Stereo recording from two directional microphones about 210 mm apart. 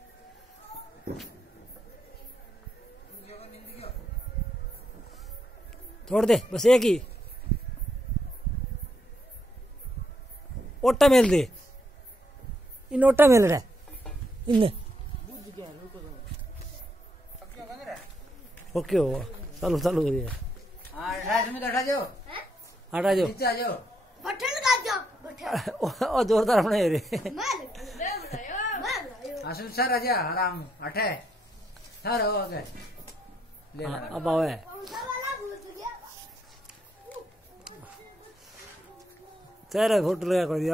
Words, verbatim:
छोड़ दे, बस एक ही ओटा मेल दे, इन ओटा मेल रहा इन्हें ओके हुआ। चालू चालू करिए। हटा जाओ, हटा जाओ, नीचे आ जाओ, बटन का जाओ, बटन ओ जोरदार अपने रे आसु सर आजा आराम हटे सर हो गए ले अब आओ है तेरे फोटो लगा कर दिया।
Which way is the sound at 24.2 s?
Centre (ahead or behind).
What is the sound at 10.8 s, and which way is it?
Speech, centre (ahead or behind).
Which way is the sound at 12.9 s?
10° right (ahead or behind).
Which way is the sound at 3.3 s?
30° left (ahead or behind).